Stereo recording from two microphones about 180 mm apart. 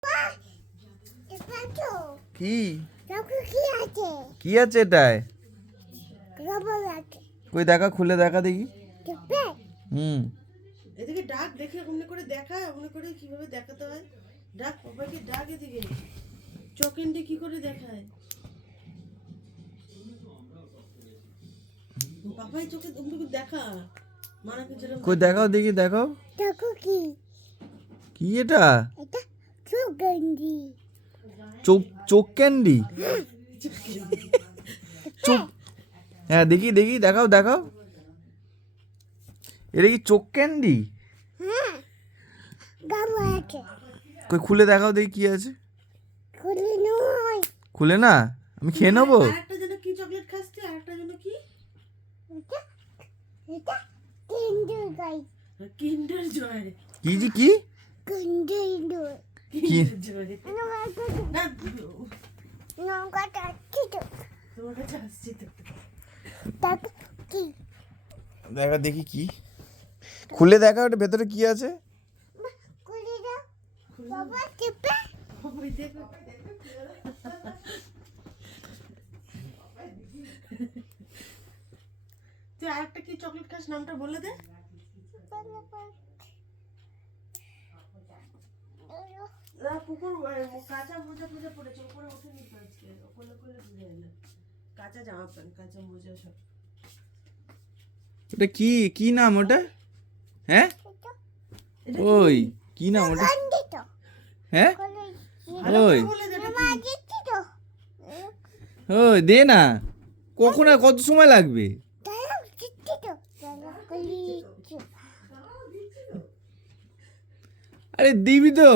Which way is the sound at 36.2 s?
25° right (ahead or behind).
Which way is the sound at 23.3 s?
25° right (ahead or behind).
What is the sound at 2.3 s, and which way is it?
Speech, 5° left (ahead or behind).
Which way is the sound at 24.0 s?
15° right (ahead or behind).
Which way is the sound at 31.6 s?
25° right (ahead or behind).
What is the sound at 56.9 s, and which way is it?
A child's voice, 20° right (ahead or behind).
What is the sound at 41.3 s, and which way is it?
Babbling, 5° right (ahead or behind).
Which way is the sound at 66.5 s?
25° left (ahead or behind).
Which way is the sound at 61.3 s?
25° right (ahead or behind).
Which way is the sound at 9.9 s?
20° right (ahead or behind).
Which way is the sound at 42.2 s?
15° right (ahead or behind).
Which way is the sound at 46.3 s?
10° right (ahead or behind).